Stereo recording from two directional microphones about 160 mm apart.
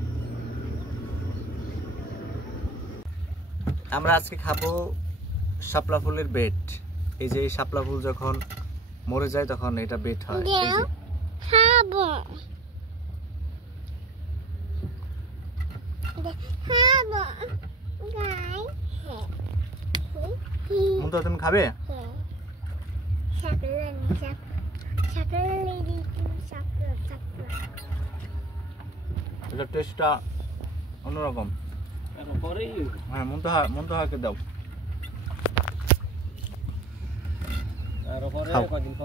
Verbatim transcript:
আমরা আজকে খাবো শাপলা ফুলের বেট। এই যে এই শাপলা ফুল যখন মরে যায় তখন এটা বেট হয়। এই যে খাবো খাবো গাই মুন্তা তুমি খাবে? শাপলা শাপলা লেডি শাপলা শাপলা এটা টেস্টটা অন্যরকম। হ্যাঁ মুন্তাহা মুন্তাহাকে দাও।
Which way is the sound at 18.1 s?
40° right (ahead or behind).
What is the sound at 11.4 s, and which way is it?
A child's voice, 40° right (ahead or behind).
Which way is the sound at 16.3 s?
30° right (ahead or behind).